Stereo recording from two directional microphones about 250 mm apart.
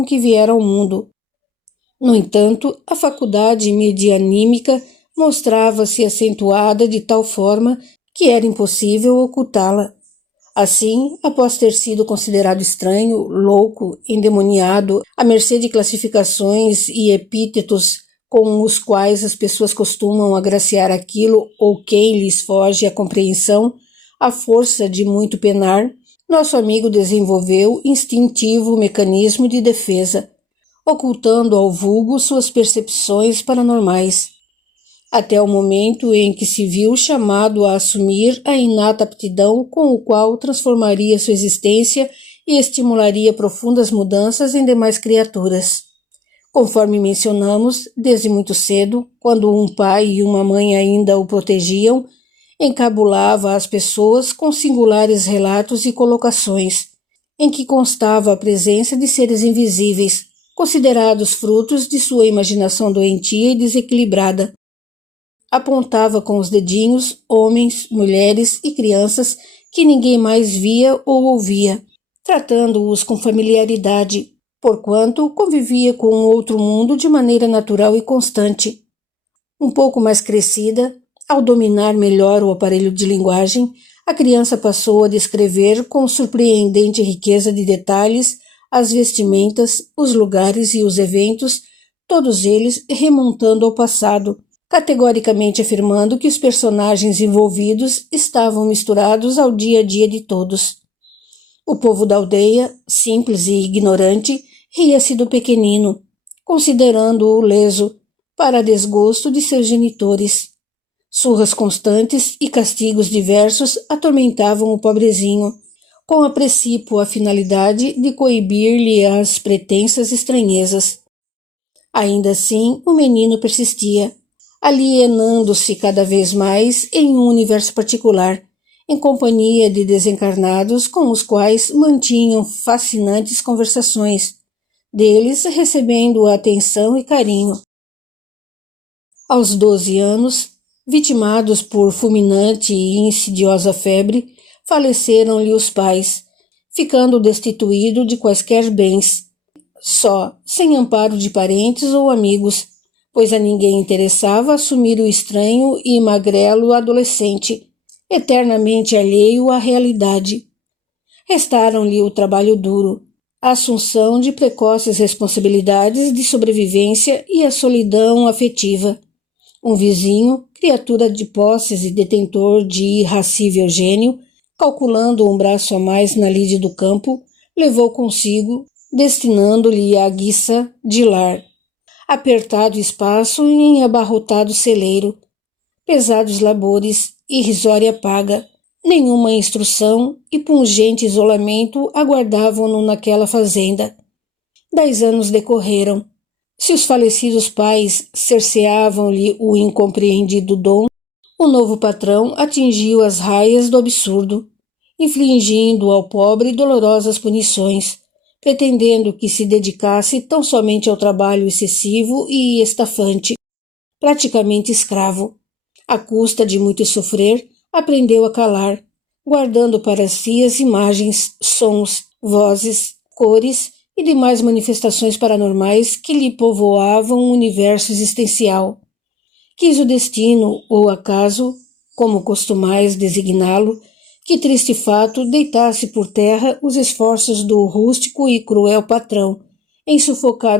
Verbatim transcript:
que viera ao mundo. No entanto, a faculdade medianímica mostrava-se acentuada de tal forma que era impossível ocultá-la. Assim, após ter sido considerado estranho, louco, endemoniado, à mercê de classificações e epítetos com os quais as pessoas costumam agraciar aquilo ou quem lhes foge à compreensão, à força de muito penar, nosso amigo desenvolveu instintivo mecanismo de defesa, ocultando ao vulgo suas percepções paranormais, até o momento em que se viu chamado a assumir a inata aptidão com o qual transformaria sua existência e estimularia profundas mudanças em demais criaturas. Conforme mencionamos, desde muito cedo, quando um pai e uma mãe ainda o protegiam, encabulava as pessoas com singulares relatos e colocações, em que constava a presença de seres invisíveis, considerados frutos de sua imaginação doentia e desequilibrada. Apontava com os dedinhos homens, mulheres e crianças que ninguém mais via ou ouvia, tratando-os com familiaridade, porquanto convivia com o outro mundo de maneira natural e constante. Um pouco mais crescida, ao dominar melhor o aparelho de linguagem, a criança passou a descrever com surpreendente riqueza de detalhes as vestimentas, os lugares e os eventos, todos eles remontando ao passado, categoricamente afirmando que os personagens envolvidos estavam misturados ao dia a dia de todos. O povo da aldeia, simples e ignorante, ria-se do pequenino, considerando-o leso, para desgosto de seus genitores. Surras constantes e castigos diversos atormentavam o pobrezinho, com a precípua finalidade de coibir-lhe as pretensas estranhezas. Ainda assim, o menino persistia, alienando-se cada vez mais em um universo particular, em companhia de desencarnados com os quais mantinham fascinantes conversações, deles recebendo atenção e carinho. Aos doze anos, vitimados por fulminante e insidiosa febre, faleceram-lhe os pais, ficando destituído de quaisquer bens, só, sem amparo de parentes ou amigos, pois a ninguém interessava assumir o estranho e magrelo adolescente, eternamente alheio à realidade. Restaram-lhe o trabalho duro, a assunção de precoces responsabilidades de sobrevivência e a solidão afetiva. Um vizinho, criatura de posses e detentor de irracível gênio, calculando um braço a mais na lide do campo, levou consigo, destinando-lhe a guiça de lar. Apertado espaço em abarrotado celeiro, pesados labores, irrisória paga, nenhuma instrução e pungente isolamento aguardavam-no naquela fazenda. Dez anos decorreram. Se os falecidos pais cerceavam-lhe o incompreendido dom, o novo patrão atingiu as raias do absurdo, infligindo ao pobre dolorosas punições, pretendendo que se dedicasse tão somente ao trabalho excessivo e estafante, praticamente escravo. À custa de muito sofrer, aprendeu a calar, guardando para si as imagens, sons, vozes, cores e demais manifestações paranormais que lhe povoavam o universo existencial. Quis o destino ou acaso, como costumais designá-lo, que triste fato deitasse por terra os esforços do rústico e cruel patrão em sufocar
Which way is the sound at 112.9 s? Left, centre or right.
Centre.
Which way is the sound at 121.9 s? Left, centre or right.
Left.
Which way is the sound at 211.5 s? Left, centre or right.
Centre.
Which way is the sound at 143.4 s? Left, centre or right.
Centre.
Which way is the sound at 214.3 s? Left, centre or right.
Left.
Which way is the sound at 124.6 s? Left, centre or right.
Centre.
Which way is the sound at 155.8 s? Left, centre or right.
Centre.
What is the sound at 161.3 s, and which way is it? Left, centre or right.
Speech, left.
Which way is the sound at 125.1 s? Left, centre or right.
Centre.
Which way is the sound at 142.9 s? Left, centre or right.
Centre.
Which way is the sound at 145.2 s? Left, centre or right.
Centre.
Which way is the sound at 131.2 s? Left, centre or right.
Centre.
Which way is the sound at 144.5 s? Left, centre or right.
Centre.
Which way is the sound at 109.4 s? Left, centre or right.
Centre.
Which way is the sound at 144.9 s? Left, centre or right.
Centre.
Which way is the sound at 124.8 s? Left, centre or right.
Centre.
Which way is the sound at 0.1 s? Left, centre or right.
Left.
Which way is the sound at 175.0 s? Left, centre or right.
Left.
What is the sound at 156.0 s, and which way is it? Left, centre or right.
Speech, left.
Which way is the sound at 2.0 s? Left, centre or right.
Left.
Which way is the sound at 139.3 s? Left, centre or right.
Centre.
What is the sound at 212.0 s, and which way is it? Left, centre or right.
Speech, left.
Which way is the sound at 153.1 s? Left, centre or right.
Left.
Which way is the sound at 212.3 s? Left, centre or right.
Centre.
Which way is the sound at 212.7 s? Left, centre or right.
Left.